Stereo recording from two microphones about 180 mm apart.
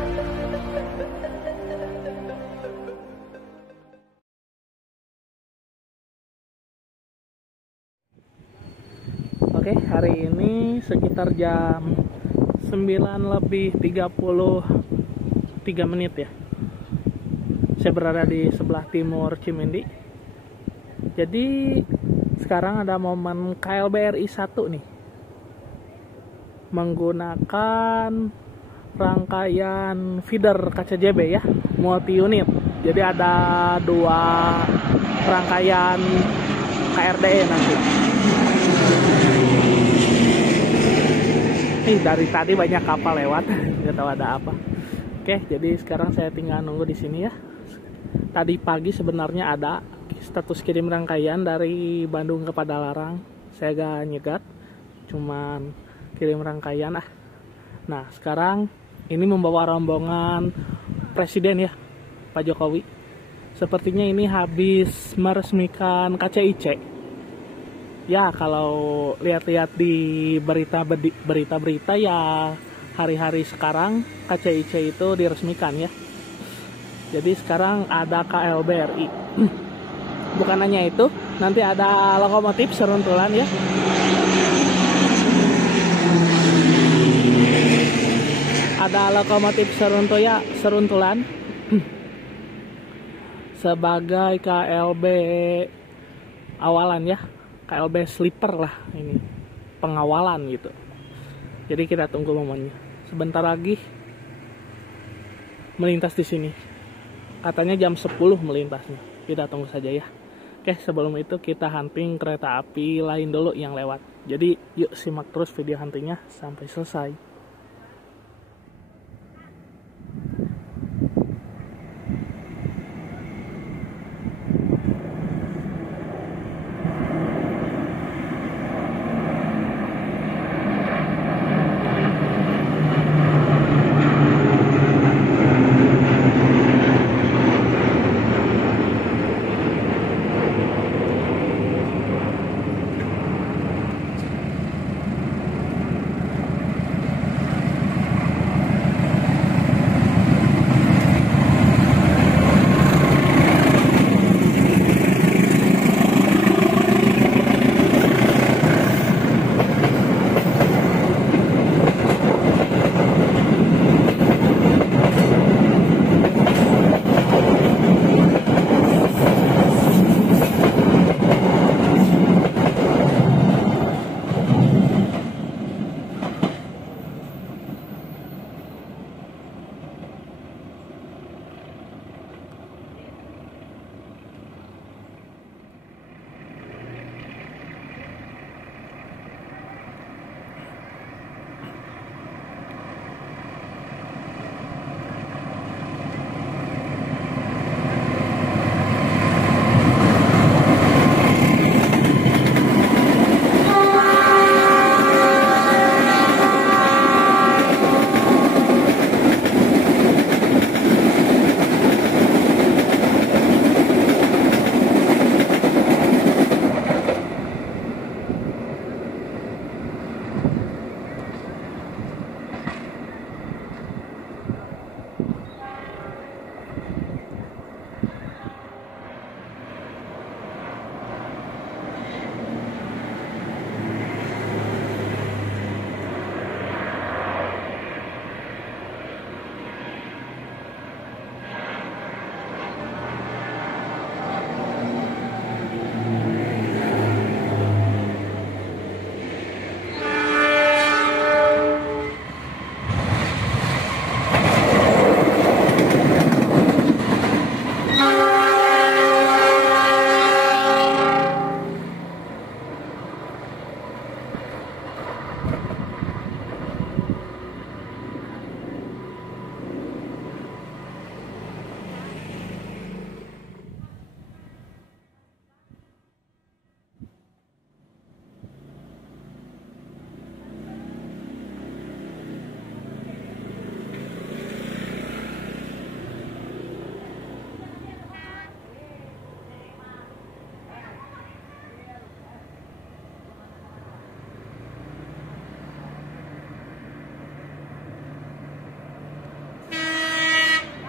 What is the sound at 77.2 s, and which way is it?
Speech, 30° left (ahead or behind).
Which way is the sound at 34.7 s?
10° right (ahead or behind).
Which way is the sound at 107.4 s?
30° left (ahead or behind).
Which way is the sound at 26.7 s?
15° left (ahead or behind).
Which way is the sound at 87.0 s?
40° left (ahead or behind).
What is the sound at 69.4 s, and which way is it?
Speech, 25° left (ahead or behind).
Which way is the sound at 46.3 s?
20° left (ahead or behind).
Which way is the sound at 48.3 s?
20° left (ahead or behind).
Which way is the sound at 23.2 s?
15° left (ahead or behind).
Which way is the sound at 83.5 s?
5° right (ahead or behind).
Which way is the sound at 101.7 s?
30° left (ahead or behind).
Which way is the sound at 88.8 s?
25° left (ahead or behind).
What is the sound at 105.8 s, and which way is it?
A man's voice, 30° left (ahead or behind).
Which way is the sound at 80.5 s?
25° left (ahead or behind).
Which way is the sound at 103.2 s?
30° left (ahead or behind).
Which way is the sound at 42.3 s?
15° left (ahead or behind).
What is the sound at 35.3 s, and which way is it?
Speech, 15° left (ahead or behind).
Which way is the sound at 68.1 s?
25° left (ahead or behind).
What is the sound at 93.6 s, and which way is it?
A man's voice, 25° left (ahead or behind).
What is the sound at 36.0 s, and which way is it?
Vehicle, 5° right (ahead or behind).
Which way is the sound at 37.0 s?
15° left (ahead or behind).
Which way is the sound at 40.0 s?
40° left (ahead or behind).